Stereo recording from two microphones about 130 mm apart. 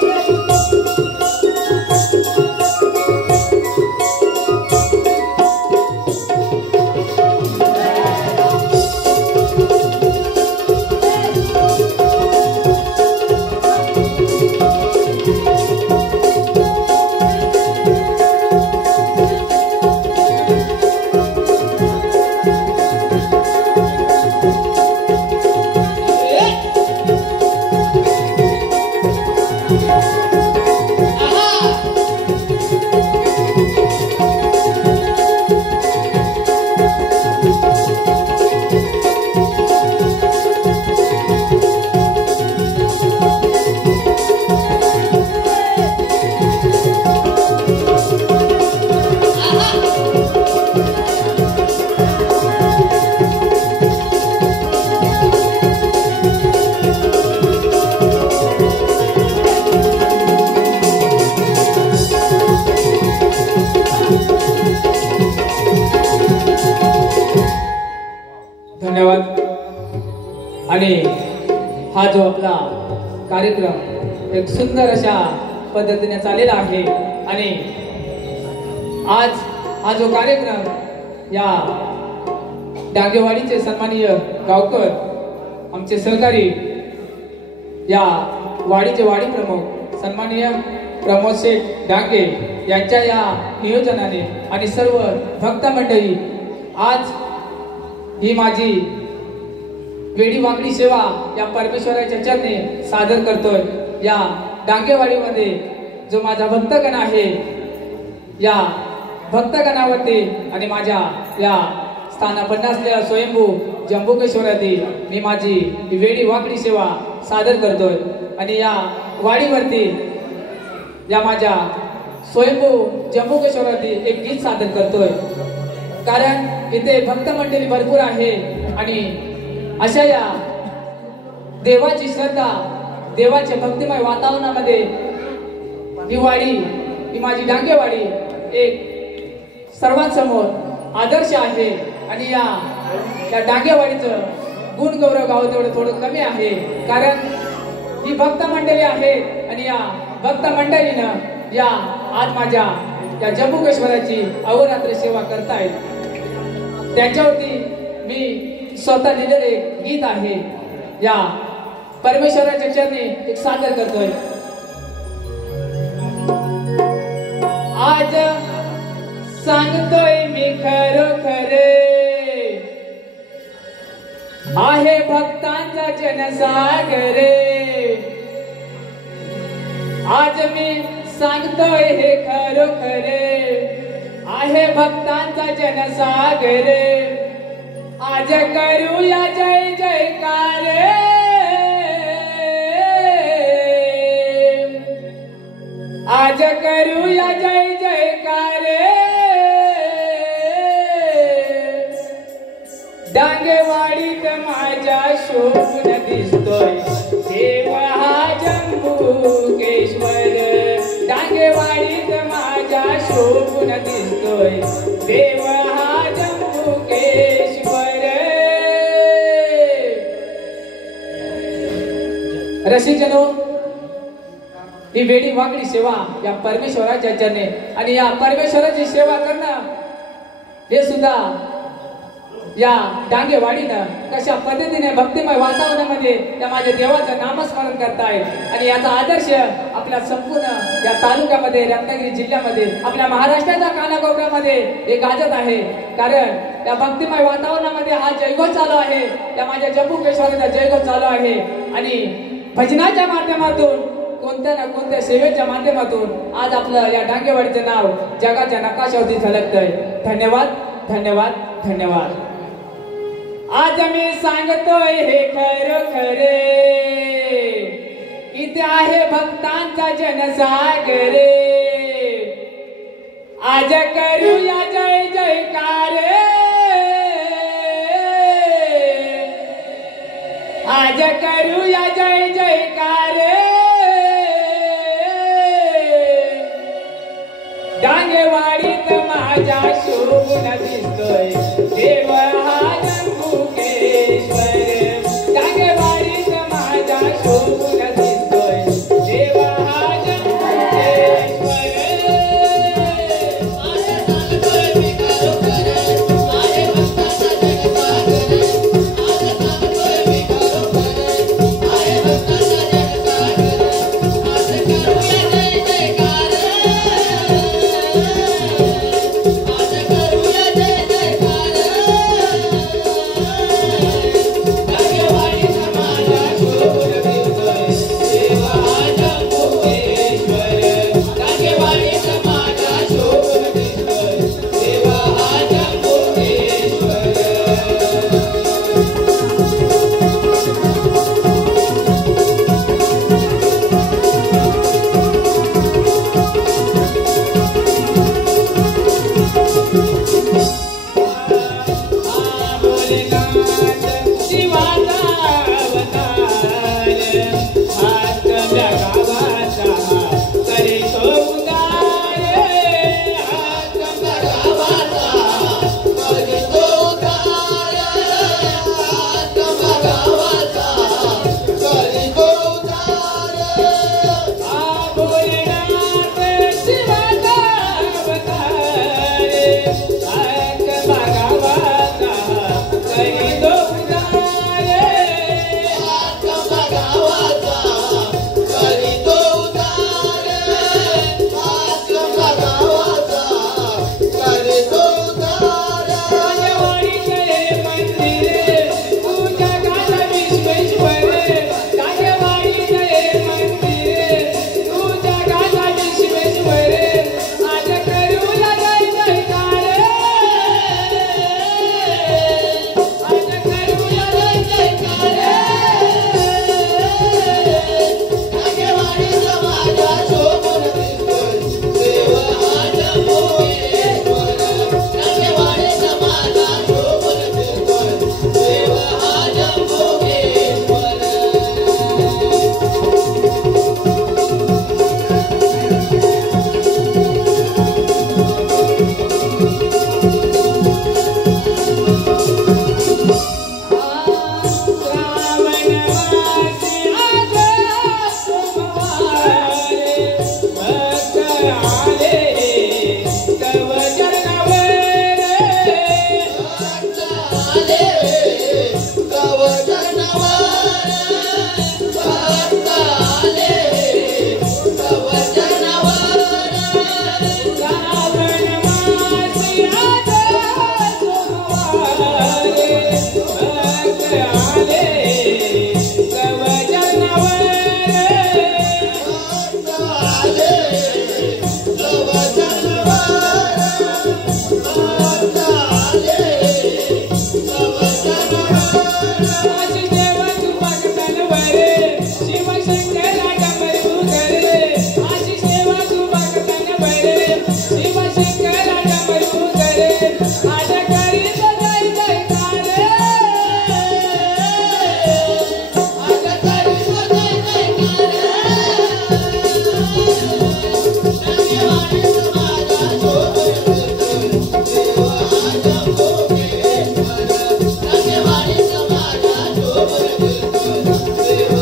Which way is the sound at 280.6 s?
35° right (ahead or behind).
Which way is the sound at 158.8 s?
35° right (ahead or behind).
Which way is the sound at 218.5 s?
30° right (ahead or behind).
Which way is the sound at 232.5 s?
35° right (ahead or behind).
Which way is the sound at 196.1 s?
30° right (ahead or behind).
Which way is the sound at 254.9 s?
35° right (ahead or behind).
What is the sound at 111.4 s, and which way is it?
A man's voice, 35° right (ahead or behind).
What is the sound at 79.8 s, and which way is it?
A man's voice, 30° right (ahead or behind).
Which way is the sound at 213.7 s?
30° right (ahead or behind).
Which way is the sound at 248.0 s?
35° right (ahead or behind).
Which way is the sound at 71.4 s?
30° right (ahead or behind).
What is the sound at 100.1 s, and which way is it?
A man's voice, 35° right (ahead or behind).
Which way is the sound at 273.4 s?
35° right (ahead or behind).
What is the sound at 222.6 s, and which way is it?
Speech, 35° right (ahead or behind).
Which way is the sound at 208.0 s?
30° right (ahead or behind).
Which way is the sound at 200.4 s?
30° right (ahead or behind).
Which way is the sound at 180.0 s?
35° right (ahead or behind).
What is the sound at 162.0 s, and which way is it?
A woman's voice, 35° right (ahead or behind).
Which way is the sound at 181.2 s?
30° right (ahead or behind).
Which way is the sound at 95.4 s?
30° right (ahead or behind).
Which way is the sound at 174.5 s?
30° right (ahead or behind).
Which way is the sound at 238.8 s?
30° right (ahead or behind).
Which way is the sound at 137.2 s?
35° right (ahead or behind).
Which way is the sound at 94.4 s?
35° right (ahead or behind).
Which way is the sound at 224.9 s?
30° right (ahead or behind).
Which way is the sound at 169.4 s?
35° right (ahead or behind).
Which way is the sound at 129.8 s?
35° right (ahead or behind).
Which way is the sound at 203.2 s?
30° right (ahead or behind).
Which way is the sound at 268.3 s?
30° right (ahead or behind).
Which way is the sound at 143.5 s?
30° right (ahead or behind).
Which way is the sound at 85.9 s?
35° right (ahead or behind).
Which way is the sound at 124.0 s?
30° right (ahead or behind).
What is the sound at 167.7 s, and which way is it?
Music, 30° right (ahead or behind).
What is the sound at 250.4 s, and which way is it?
A woman's voice, 30° right (ahead or behind).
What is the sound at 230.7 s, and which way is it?
A woman's voice, 35° right (ahead or behind).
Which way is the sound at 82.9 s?
35° right (ahead or behind).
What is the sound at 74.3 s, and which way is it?
Speech, 30° right (ahead or behind).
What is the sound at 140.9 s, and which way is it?
A woman's voice, 30° right (ahead or behind).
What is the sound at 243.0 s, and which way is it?
A woman's voice, 35° right (ahead or behind).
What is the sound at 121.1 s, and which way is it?
A woman's voice, 30° right (ahead or behind).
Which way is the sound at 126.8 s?
30° right (ahead or behind).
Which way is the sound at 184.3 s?
30° right (ahead or behind).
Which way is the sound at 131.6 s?
30° right (ahead or behind).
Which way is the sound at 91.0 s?
30° right (ahead or behind).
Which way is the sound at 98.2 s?
30° right (ahead or behind).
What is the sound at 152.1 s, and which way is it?
A woman's voice, 35° right (ahead or behind).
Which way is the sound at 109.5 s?
30° right (ahead or behind).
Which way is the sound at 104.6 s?
35° right (ahead or behind).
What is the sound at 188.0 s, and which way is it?
Music, 30° right (ahead or behind).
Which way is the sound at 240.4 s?
30° right (ahead or behind).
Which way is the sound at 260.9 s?
30° right (ahead or behind).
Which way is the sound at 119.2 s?
30° right (ahead or behind).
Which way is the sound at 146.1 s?
30° right (ahead or behind).